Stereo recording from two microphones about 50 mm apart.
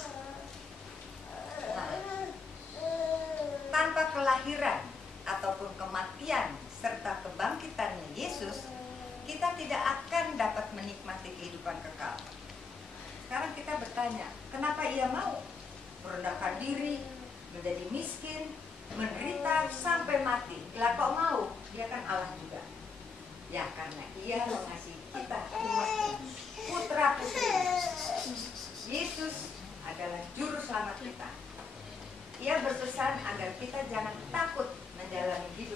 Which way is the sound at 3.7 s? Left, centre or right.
Centre.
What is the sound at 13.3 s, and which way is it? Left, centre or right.
A woman's voice, right.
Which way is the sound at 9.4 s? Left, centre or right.
Centre.